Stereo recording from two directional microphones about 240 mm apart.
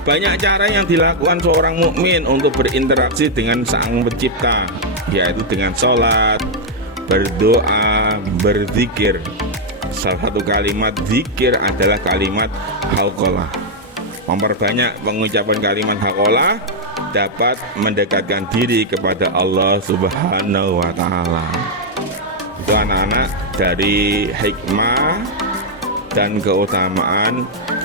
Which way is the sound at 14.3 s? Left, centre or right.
Right.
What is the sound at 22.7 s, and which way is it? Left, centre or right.
Speech, right.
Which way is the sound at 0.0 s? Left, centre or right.
Right.